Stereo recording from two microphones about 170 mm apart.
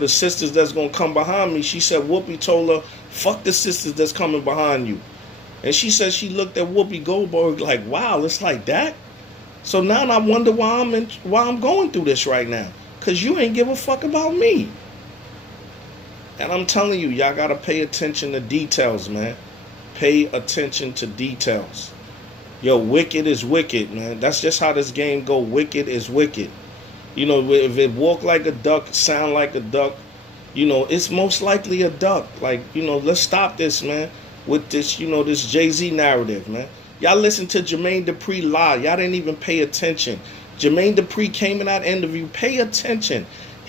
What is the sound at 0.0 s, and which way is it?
Speech, 40° left (ahead or behind).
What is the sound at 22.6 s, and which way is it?
Speech, 40° left (ahead or behind).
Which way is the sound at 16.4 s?
40° left (ahead or behind).